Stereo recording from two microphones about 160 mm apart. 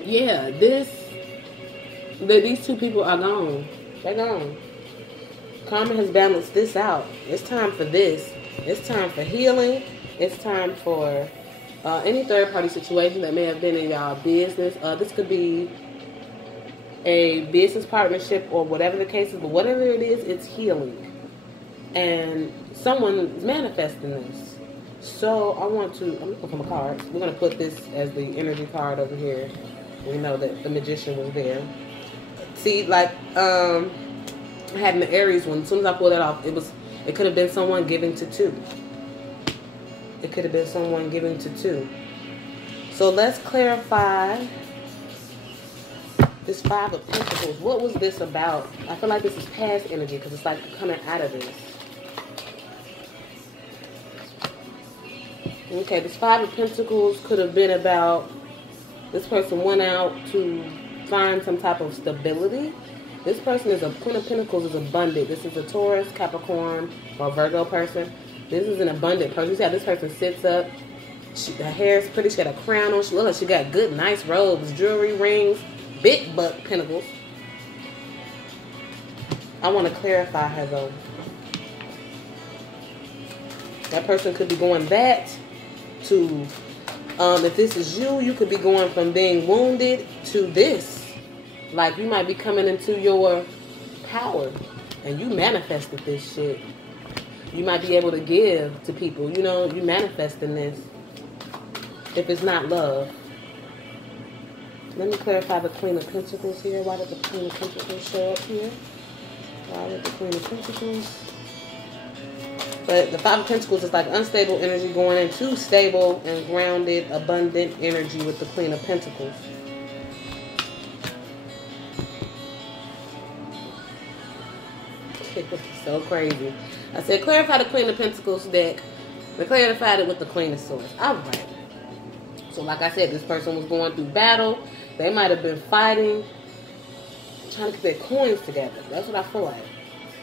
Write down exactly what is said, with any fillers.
Yeah, this, the, these two people are gone. They're gone. Karma has balanced this out. It's time for this. It's time for healing. It's time for uh, any third-party situation that may have been in y'all business. Uh, this could be a business partnership or whatever the case is, but whatever it is, it's healing. And someone's manifesting this. So I want to, I'm looking for my cards. We're going to put this as the energy card over here. We know that the magician was there. See, like, um, I had an Aries one. As soon as I pulled that off, it was, it could have been someone giving to two. It could have been someone giving to two. So let's clarify this Five of Pentacles. What was this about? I feel like this is past energy because it's like coming out of this. Okay, this Five of Pentacles could have been about this person went out to find some type of stability. This person is a Queen of Pentacles, is abundant. This is a Taurus, Capricorn, or Virgo person. This is an abundant person. You see how this person sits up. She, her hair is pretty. She got a crown on. She looks like she got good, nice robes, jewelry, rings, big butt pentacles. I want to clarify her, though. That person could be going back to... Um, if this is you, you could be going from being wounded to this. Like, you might be coming into your power. And you manifested this shit. You might be able to give to people. You know, you manifesting this. If it's not love. Let me clarify the Queen of Pentacles here. Why did the Queen of Pentacles show up here? Why did the Queen of Pentacles... But the Five of Pentacles is like unstable energy going into stable and grounded, abundant energy with the Queen of Pentacles. So crazy. I said clarify the Queen of Pentacles deck. But clarified it with the Queen of Swords. Alright. So like I said, this person was going through battle. They might have been fighting. Trying to get their coins together. That's what I feel like.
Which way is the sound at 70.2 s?
25° left (ahead or behind).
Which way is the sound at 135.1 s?
20° left (ahead or behind).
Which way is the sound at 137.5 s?
25° left (ahead or behind).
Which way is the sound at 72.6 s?
20° left (ahead or behind).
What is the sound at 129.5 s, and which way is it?
Speech, 20° left (ahead or behind).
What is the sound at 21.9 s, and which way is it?
Speech, 25° left (ahead or behind).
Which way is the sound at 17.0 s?
25° left (ahead or behind).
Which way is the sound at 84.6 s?
25° left (ahead or behind).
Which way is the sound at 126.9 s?
30° left (ahead or behind).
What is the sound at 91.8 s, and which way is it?
Speech, 20° left (ahead or behind).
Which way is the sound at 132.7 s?
25° left (ahead or behind).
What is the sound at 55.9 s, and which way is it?
A woman's voice, 25° left (ahead or behind).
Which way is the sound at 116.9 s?
25° left (ahead or behind).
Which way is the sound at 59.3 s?
25° left (ahead or behind).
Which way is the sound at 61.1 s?
25° left (ahead or behind).